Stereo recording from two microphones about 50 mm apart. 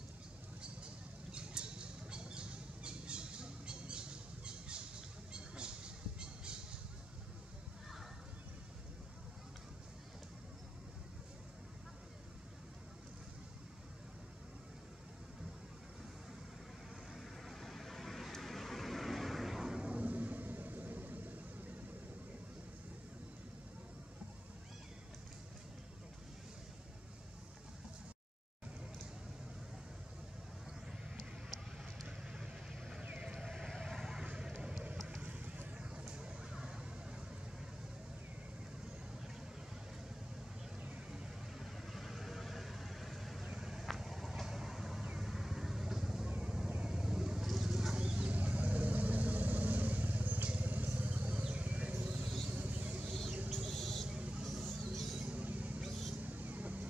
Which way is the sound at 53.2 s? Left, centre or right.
Centre.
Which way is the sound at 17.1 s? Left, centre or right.
Centre.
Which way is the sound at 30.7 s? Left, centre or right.
Centre.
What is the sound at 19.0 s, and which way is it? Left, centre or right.
Vehicle, centre.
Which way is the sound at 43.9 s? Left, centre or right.
Centre.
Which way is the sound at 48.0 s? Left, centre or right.
Centre.